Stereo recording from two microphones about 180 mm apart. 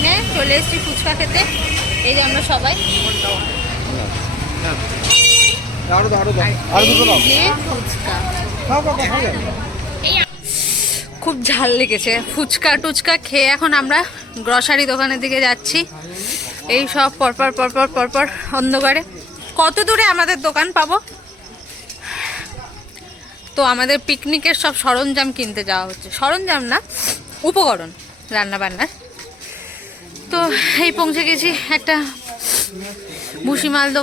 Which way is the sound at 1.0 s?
15° right (ahead or behind).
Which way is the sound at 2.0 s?
40° right (ahead or behind).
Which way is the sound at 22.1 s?
5° right (ahead or behind).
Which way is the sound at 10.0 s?
65° right (ahead or behind).